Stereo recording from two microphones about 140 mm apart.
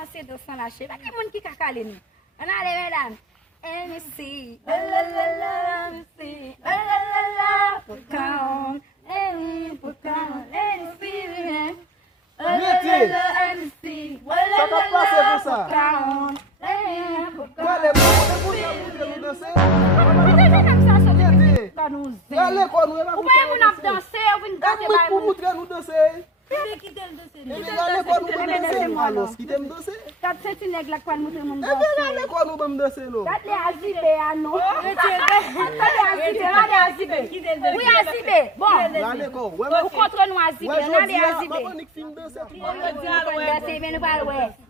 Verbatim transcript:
C'est de sang lâché. Pas de monde qui cacale nous. On a les mesdames. M C. La la la la. M C. La la la la. Pour quand. Eh pour quand. M C. La la la M C. La la la pour quand. Eh pour quand. Allez, vous dansez. Comme ça ça nous. Allez quoi nous là. Vous voyez nous n'a danser, vous nous gâtez pas. Pour montrer nous danser. Qui t'aime danser? Allez quoi nous danser moi. Qui t'aime danser? Quatre c'est une nègre là quoi montrer mon danser. Allez quoi nous me danser non. Quatre les azibé à non. Allez azibé. Qui t'aime danser? Oui azibé. Bon. Allez quoi. Vous contre nous azibé, on a les azibé. Pas panique film danser. On dit danser mais nous pas ouais.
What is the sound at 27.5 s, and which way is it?
Speech, 15° left (ahead or behind).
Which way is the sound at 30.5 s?
40° left (ahead or behind).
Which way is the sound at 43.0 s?
45° left (ahead or behind).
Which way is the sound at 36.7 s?
40° left (ahead or behind).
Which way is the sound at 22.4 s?
30° left (ahead or behind).